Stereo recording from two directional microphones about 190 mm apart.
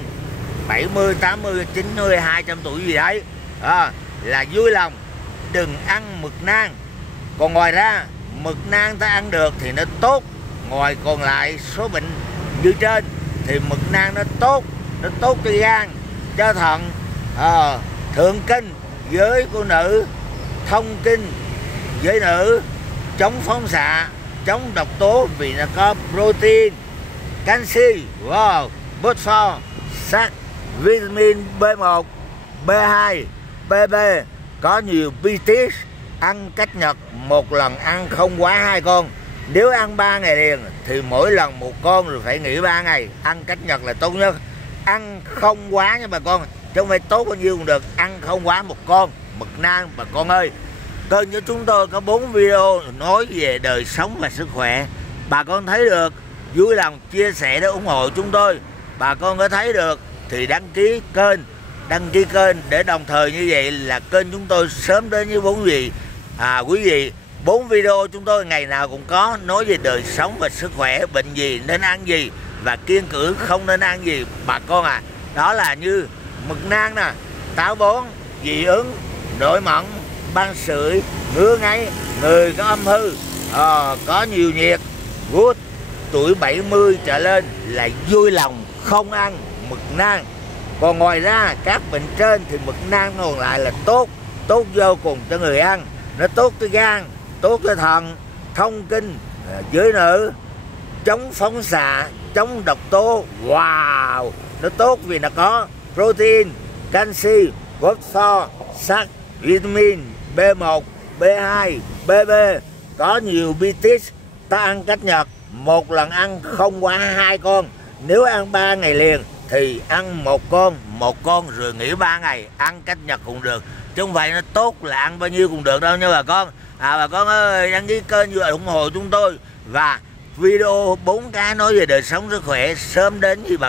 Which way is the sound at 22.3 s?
Centre (ahead or behind).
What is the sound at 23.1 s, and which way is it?
Speech, 5° right (ahead or behind).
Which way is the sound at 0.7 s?
5° left (ahead or behind).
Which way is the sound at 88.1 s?
30° left (ahead or behind).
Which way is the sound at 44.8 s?
10° left (ahead or behind).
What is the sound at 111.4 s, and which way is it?
Speech, 10° left (ahead or behind).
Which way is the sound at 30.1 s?
15° left (ahead or behind).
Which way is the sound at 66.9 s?
5° left (ahead or behind).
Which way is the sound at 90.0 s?
15° left (ahead or behind).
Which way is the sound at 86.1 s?
5° left (ahead or behind).